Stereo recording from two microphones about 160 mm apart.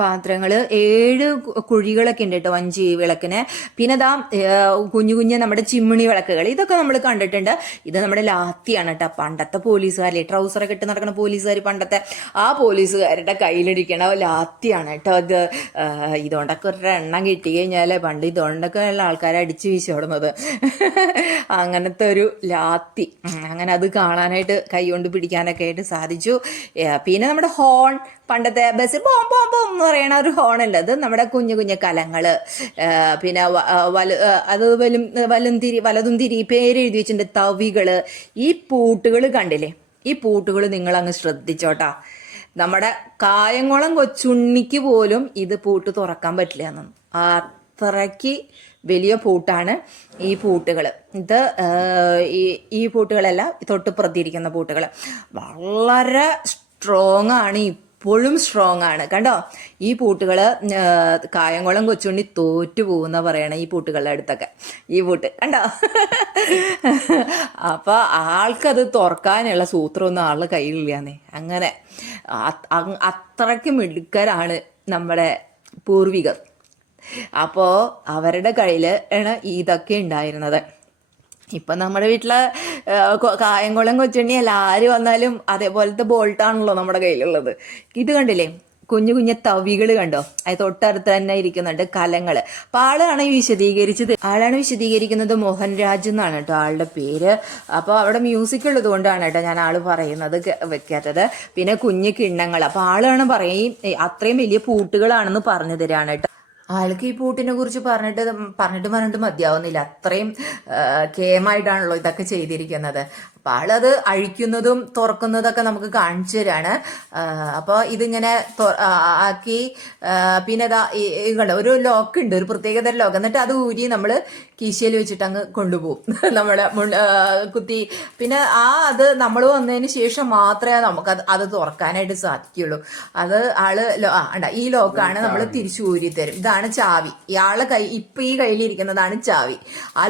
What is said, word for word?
പാത്രങ്ങൾ ഏഴ് കുഴികളൊക്കെ ഉണ്ട് കേട്ടോ വഞ്ചി വിളക്കിന്. പിന്നെ ദാ കുഞ്ഞു കുഞ്ഞു നമ്മുടെ ചിമ്മിണി വിളക്കുകൾ, ഇതൊക്കെ നമ്മൾ കണ്ടിട്ടുണ്ട്. ഇത് നമ്മുടെ ലാത്തിയാണ് കേട്ടോ. പണ്ടത്തെ പോലീസുകാരില്ലേ, ട്രൗസറൊക്കെ ഇട്ട് നടക്കുന്ന പോലീസുകാർ, പണ്ടത്തെ ആ പോലീസുകാരുടെ കയ്യിലിരിക്കണ ലാത്തിയാണ് കേട്ടോ ഇത്. ഇതുകൊണ്ടൊക്കെ ഒരു എണ്ണം കിട്ടി കഴിഞ്ഞാൽ പണ്ട് ഇതുകൊണ്ടൊക്കെ ഉള്ള ആൾക്കാരെ അടിച്ചു വീശോടുന്നത്. അങ്ങനത്തെ ഒരു ലാത്തി, അങ്ങനെ അത് കാണാനായിട്ട് കൈ കൊണ്ട് പിടിക്കാനൊക്കെ ആയിട്ട് സാധിച്ചു. പിന്നെ നമ്മുടെ ഹോൺ, പണ്ടത്തെ ബസ് ബോം ബോം ബോം എന്ന് പറയണ ഒരു ഹോണുണ്ട്. അത് നമ്മുടെ കുഞ്ഞു കുഞ്ഞു കലങ്ങള്, പിന്നെ വലു അത് വലും വലും തിരി വലതും തിരി പേര് എഴുതി വെച്ചിട്ടുണ്ട്, തവികള്. ഈ പൂട്ടുകൾ കണ്ടില്ലേ, ഈ പൂട്ടുകൾ നിങ്ങൾ അങ്ങ് ശ്രദ്ധിച്ചോട്ടാ. നമ്മുടെ കായംകുളം കൊച്ചുണ്ണിക്ക് പോലും ഇത് പൂട്ട് തുറക്കാൻ പറ്റില്ല എന്ന്, അത്രയ്ക്ക് വലിയ പൂട്ടാണ് ഈ പൂട്ടുകൾ. ഇത് ഈ ഈ പൂട്ടുകളല്ല, തൊട്ട് പ്രതിയിരിക്കുന്ന പൂട്ടുകൾ വളരെ സ്ട്രോങ് ആണ്, ഇപ്പോഴും സ്ട്രോങ് ആണ് കണ്ടോ. ഈ പൂട്ടുകൾ കായംകുളം കൊച്ചുണ്ണി തോറ്റു പോകുന്ന പറയണം ഈ പൂട്ടുകളുടെ അടുത്തൊക്കെ. ഈ പൂട്ട് കണ്ടോ. അപ്പൊ ആൾക്കത് തുറക്കാനുള്ള സൂത്രമൊന്നും ആളുടെ കയ്യിലില്ലാന്നേ. അങ്ങനെ അത്രയ്ക്ക് മിടുക്കരാണ് നമ്മുടെ പൂർവികർ. അപ്പോ അവരുടെ കയ്യിൽ ആണ് ഇതൊക്കെ ഉണ്ടായിരുന്നത്. ഇപ്പം നമ്മുടെ വീട്ടിലെ കായംകുളം കൊച്ചുണ്ണി എല്ലാവരും വന്നാലും അതേപോലത്തെ ബോൾട്ടാണല്ലോ നമ്മുടെ കയ്യിലുള്ളത്. ഇത് കണ്ടില്ലേ, കുഞ്ഞു കുഞ്ഞു തവികൾ കണ്ടോ, അത് തൊട്ടടുത്ത് തന്നെ ഇരിക്കുന്നുണ്ട് കലങ്ങൾ. അപ്പൊ ആളാണ് വിശദീകരിച്ചത്, ആളാണ് വിശദീകരിക്കുന്നത് മോഹൻരാജ് എന്നാണ് കേട്ടോ ആളുടെ പേര്. അപ്പോൾ അവിടെ മ്യൂസിക് ഉള്ളത് കൊണ്ടാണ് കേട്ടോ ഞാൻ ആള് പറയുന്നത് വെക്കാത്തത്. പിന്നെ കുഞ്ഞു കിണ്ണങ്ങൾ, അപ്പൊ ആളാണ് പറയും അത്രയും വലിയ പൂട്ടുകളാണെന്ന് പറഞ്ഞു തരാണ് കേട്ടോ. ആൾക്ക് ഈ പൂട്ടിനെ കുറിച്ച് പറഞ്ഞിട്ട് പറഞ്ഞിട്ട് പറഞ്ഞിട്ട് മതിയാവുന്നില്ല, അത്രയും കേമായിട്ടാണല്ലോ ഇതൊക്കെ ചെയ്തിരിക്കുന്നത്. അപ്പൊ ആളത് അഴിക്കുന്നതും തുറക്കുന്നതൊക്കെ നമുക്ക് കാണിച്ചു തരാണ്. അപ്പോൾ ഇതിങ്ങനെ ആക്കി പിന്നെ ഇതാ കണ്ടോ ഒരു ലോക്ക് ഉണ്ട്, ഒരു പ്രത്യേകതരം ലോക്ക്. എന്നിട്ട് അത് ഊരി നമ്മൾ കീശയിൽ വെച്ചിട്ട് അങ്ങ് കൊണ്ടുപോകും നമ്മളെ കുത്തി. പിന്നെ ആ അത് നമ്മൾ വന്നതിന് ശേഷം മാത്രമേ നമുക്കത് അത് തുറക്കാനായിട്ട് സാധിക്കുള്ളൂ. അത് ആള് ആ ഈ ലോക്കാണ് നമ്മൾ തിരിച്ചു ഊരി തരും. ഇതാണ് ചാവി. ഇയാളെ കൈ ഇപ്പൊ ഈ കയ്യിലിരിക്കുന്നതാണ് ചാവി. ആ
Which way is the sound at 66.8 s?
50° right (ahead or behind).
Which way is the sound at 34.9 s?
60° right (ahead or behind).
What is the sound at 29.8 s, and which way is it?
Speech, 55° right (ahead or behind).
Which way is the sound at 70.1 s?
15° right (ahead or behind).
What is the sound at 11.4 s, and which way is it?
Speech, 55° right (ahead or behind).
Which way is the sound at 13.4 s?
60° right (ahead or behind).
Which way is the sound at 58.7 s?
60° right (ahead or behind).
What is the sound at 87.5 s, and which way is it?
Speech, 60° right (ahead or behind).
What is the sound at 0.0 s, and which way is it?
Speech, 55° right (ahead or behind).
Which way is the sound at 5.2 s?
55° right (ahead or behind).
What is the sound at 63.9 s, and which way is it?
Speech, 60° right (ahead or behind).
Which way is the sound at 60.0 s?
15° right (ahead or behind).